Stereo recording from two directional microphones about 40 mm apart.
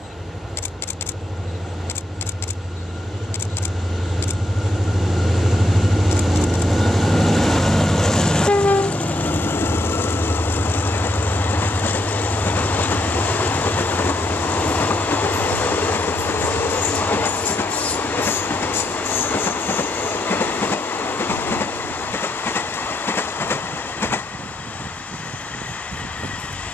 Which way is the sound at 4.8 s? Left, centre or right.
Centre.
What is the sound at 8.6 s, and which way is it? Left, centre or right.
Train, left.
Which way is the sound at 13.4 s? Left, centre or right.
Left.